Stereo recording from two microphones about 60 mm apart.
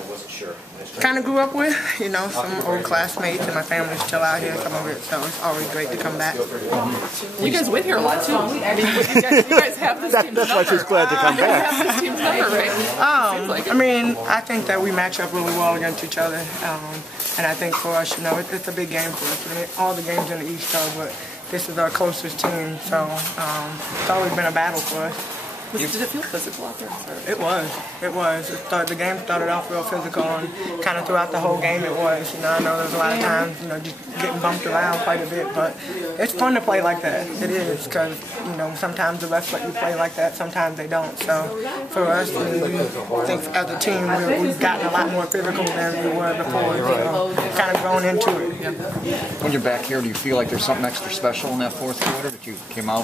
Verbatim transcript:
I wasn't sure. Kind of grew up with, you know, some old classmates, and my family's still out here, some of it, so it's always great to come back. Mm-hmm. You guys win here a lot too. I mean, you guys, you guys have this that, team's that's number. That's why she's glad to come back. You have this team's number, right? Um, like I mean, I think that we match up really well against each other, um, and I think for us, you know, it, it's a big game for us. I mean, all the games in the East are, but this is our closest team, so um, it's always been a battle for us. Did it feel physical out there? It was. It was. It started, the game started off real physical, and kind of throughout the whole game it was. You know, I know there's a lot of times, you know, just getting bumped around quite a bit, but it's fun to play like that. It is, because, you know, sometimes the refs let you play like that, sometimes they don't. So for us, I mean, we think as a team we, we've gotten a lot more physical than we were before. So kind of grown into it. Yeah. When you're back here, do you feel like there's something extra special in that fourth quarter that you came out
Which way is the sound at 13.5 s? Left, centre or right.
Right.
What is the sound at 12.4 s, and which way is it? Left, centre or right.
A woman's voice, right.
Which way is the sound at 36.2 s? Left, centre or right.
Centre.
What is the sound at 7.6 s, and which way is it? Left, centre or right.
A woman's voice, right.